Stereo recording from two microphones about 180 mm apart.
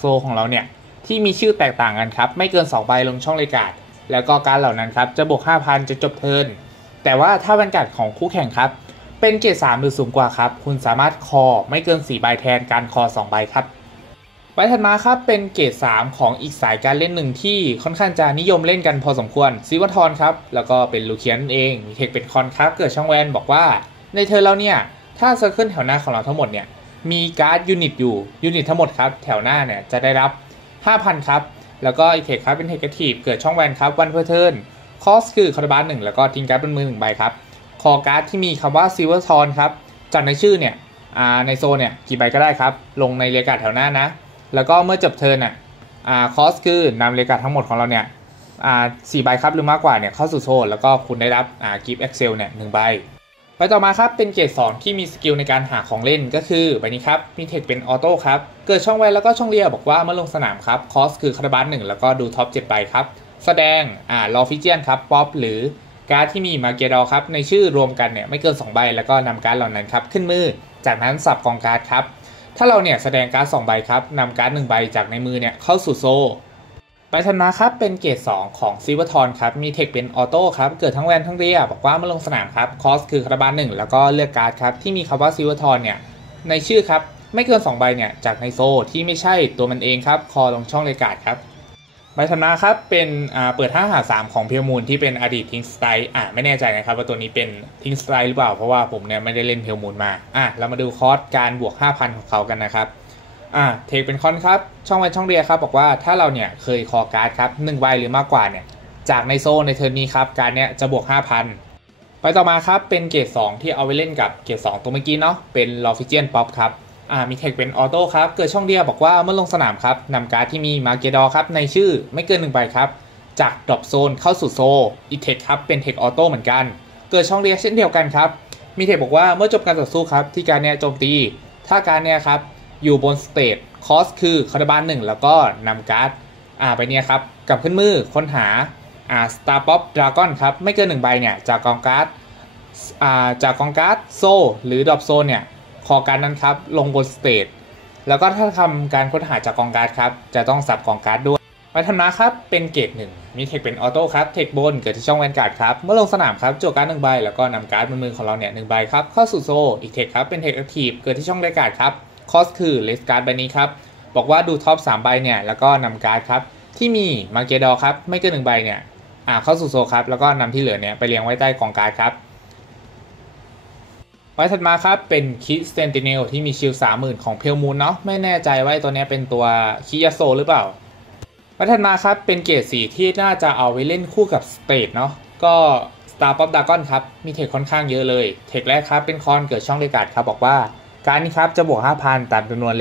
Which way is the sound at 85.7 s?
30° right (ahead or behind).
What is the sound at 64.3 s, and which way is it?
Speech, 25° right (ahead or behind).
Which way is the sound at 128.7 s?
35° right (ahead or behind).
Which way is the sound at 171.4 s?
25° right (ahead or behind).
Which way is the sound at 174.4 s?
25° right (ahead or behind).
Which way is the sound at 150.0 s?
25° right (ahead or behind).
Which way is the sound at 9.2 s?
20° right (ahead or behind).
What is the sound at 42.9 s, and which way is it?
Speech, 20° right (ahead or behind).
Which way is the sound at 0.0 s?
10° right (ahead or behind).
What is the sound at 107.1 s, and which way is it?
Speech, 25° right (ahead or behind).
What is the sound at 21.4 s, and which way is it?
Speech, 25° right (ahead or behind).